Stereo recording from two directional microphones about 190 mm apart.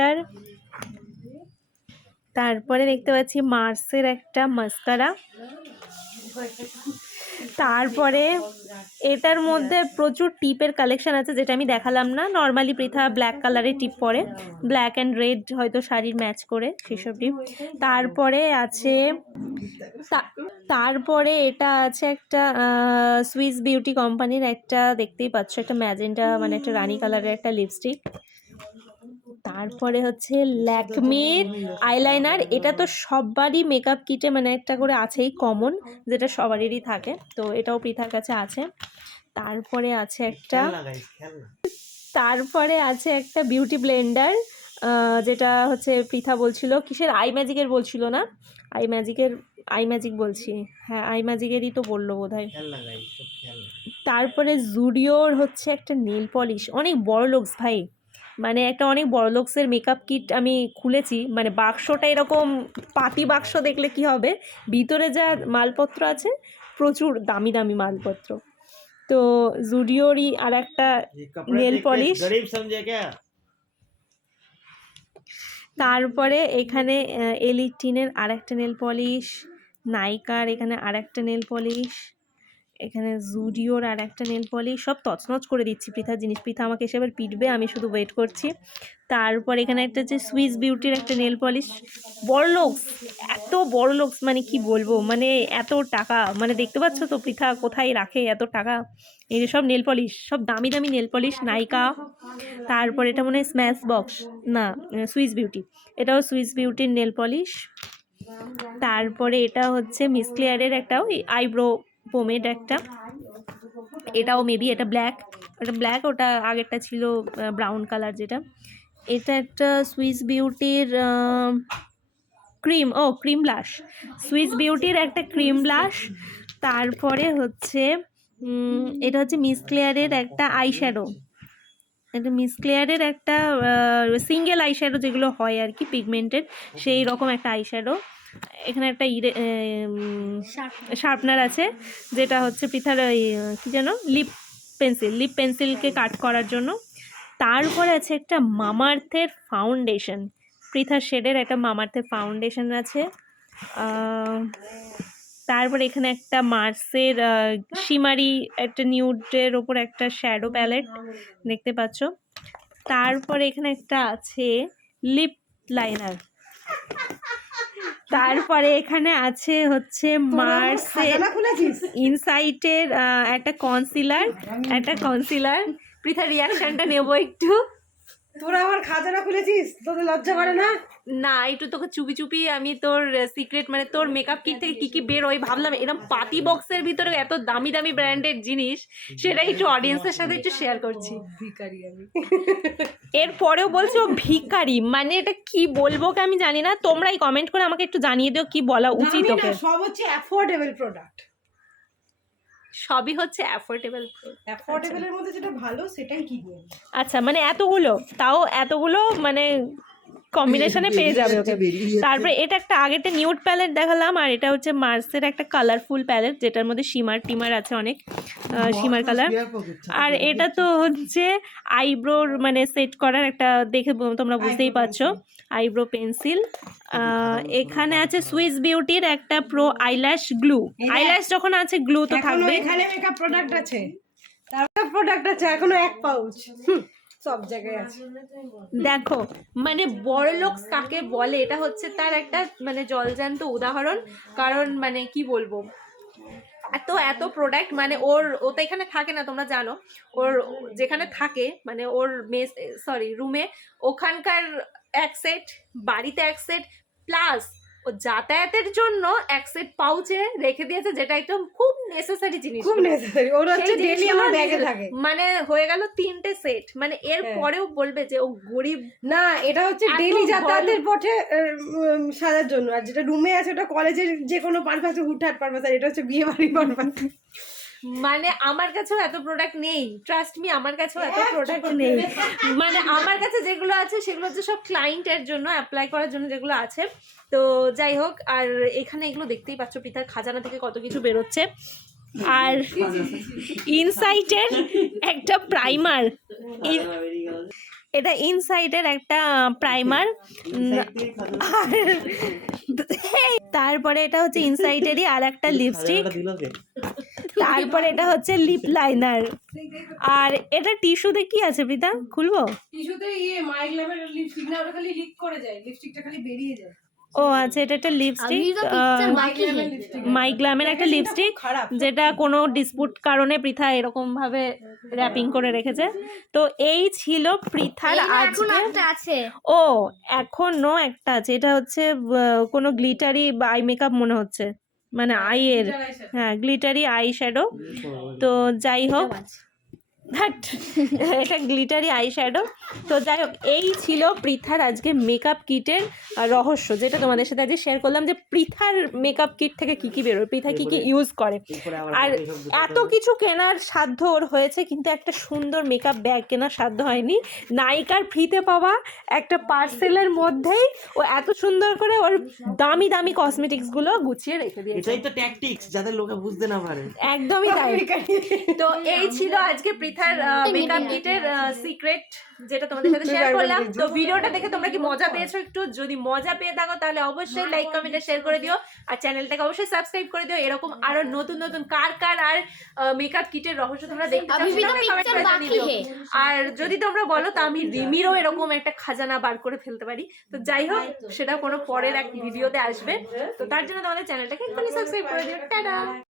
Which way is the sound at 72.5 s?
5° right (ahead or behind).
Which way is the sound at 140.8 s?
10° left (ahead or behind).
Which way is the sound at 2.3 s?
10° left (ahead or behind).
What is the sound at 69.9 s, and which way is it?
A woman's voice, 20° left (ahead or behind).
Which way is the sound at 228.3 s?
5° right (ahead or behind).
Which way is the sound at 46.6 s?
15° left (ahead or behind).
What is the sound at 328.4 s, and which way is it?
A woman's voice, 15° right (ahead or behind).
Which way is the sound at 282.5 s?
25° right (ahead or behind).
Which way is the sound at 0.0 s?
5° left (ahead or behind).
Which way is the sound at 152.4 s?
10° left (ahead or behind).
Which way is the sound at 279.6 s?
10° right (ahead or behind).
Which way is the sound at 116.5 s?
10° left (ahead or behind).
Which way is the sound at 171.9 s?
15° left (ahead or behind).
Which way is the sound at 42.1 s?
20° left (ahead or behind).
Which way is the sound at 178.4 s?
10° right (ahead or behind).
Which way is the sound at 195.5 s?
5° left (ahead or behind).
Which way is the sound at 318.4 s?
5° right (ahead or behind).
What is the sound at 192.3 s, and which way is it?
Speech, 20° right (ahead or behind).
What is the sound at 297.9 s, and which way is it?
A woman's voice, 15° left (ahead or behind).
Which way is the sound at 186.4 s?
10° left (ahead or behind).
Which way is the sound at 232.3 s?
45° right (ahead or behind).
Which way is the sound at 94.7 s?
5° left (ahead or behind).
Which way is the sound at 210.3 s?
5° left (ahead or behind).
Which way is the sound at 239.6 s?
30° right (ahead or behind).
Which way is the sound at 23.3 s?
15° left (ahead or behind).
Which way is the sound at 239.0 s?
5° right (ahead or behind).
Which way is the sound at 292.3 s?
10° right (ahead or behind).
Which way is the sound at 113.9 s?
10° left (ahead or behind).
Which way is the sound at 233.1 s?
35° right (ahead or behind).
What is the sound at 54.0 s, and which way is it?
A woman's voice, 20° left (ahead or behind).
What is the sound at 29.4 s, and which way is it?
Speech, 20° left (ahead or behind).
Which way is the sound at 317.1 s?
10° left (ahead or behind).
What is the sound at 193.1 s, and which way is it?
A woman's voice, 5° left (ahead or behind).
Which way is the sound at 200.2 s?
10° right (ahead or behind).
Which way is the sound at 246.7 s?
15° right (ahead or behind).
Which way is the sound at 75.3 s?
15° left (ahead or behind).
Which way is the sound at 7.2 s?
10° left (ahead or behind).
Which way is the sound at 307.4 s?
15° left (ahead or behind).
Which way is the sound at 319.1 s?
20° right (ahead or behind).